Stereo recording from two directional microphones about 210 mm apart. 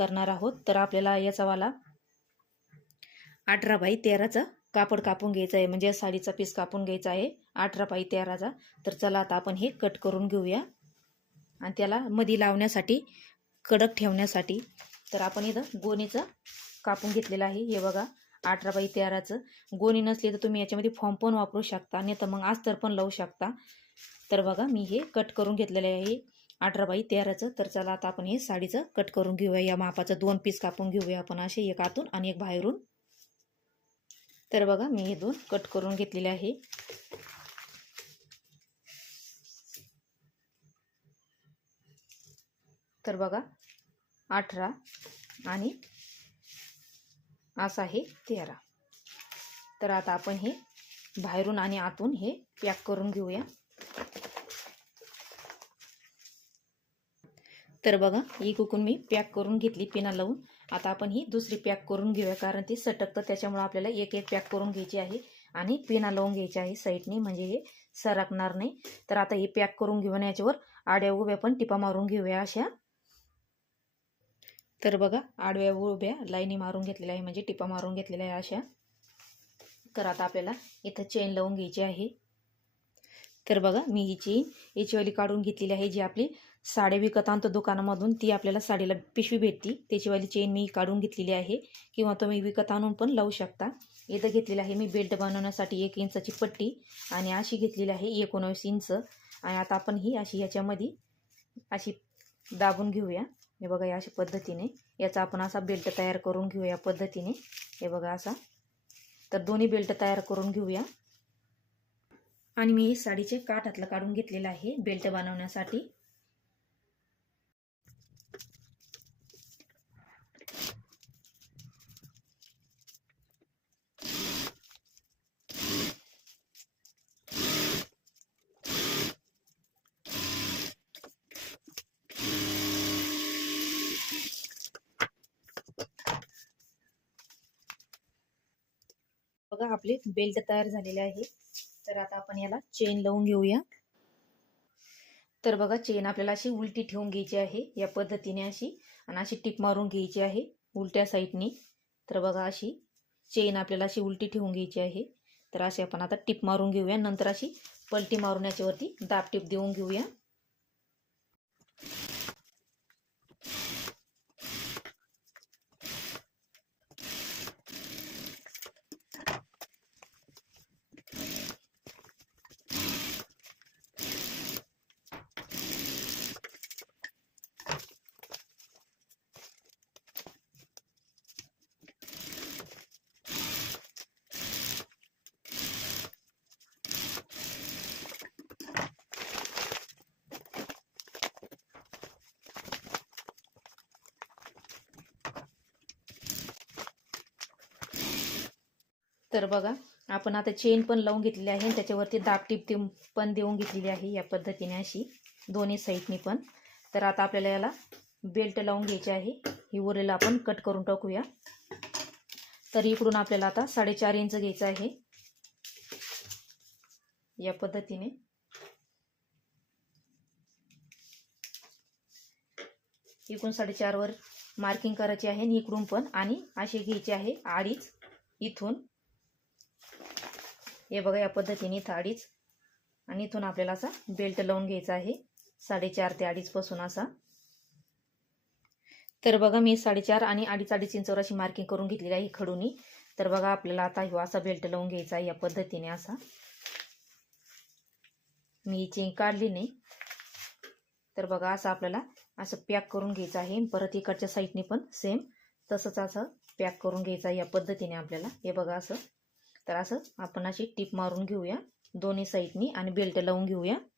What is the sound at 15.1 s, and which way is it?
Speech, 25° left (ahead or behind).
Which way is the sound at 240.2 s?
20° left (ahead or behind).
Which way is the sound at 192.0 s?
10° left (ahead or behind).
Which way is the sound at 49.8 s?
25° left (ahead or behind).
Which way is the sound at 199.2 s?
20° left (ahead or behind).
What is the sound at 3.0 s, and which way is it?
Speech, 45° left (ahead or behind).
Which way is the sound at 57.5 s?
40° left (ahead or behind).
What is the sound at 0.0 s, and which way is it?
Speech, 30° left (ahead or behind).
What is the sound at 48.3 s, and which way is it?
Speech, 20° left (ahead or behind).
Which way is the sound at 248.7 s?
10° left (ahead or behind).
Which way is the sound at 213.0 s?
20° left (ahead or behind).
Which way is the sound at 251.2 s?
10° left (ahead or behind).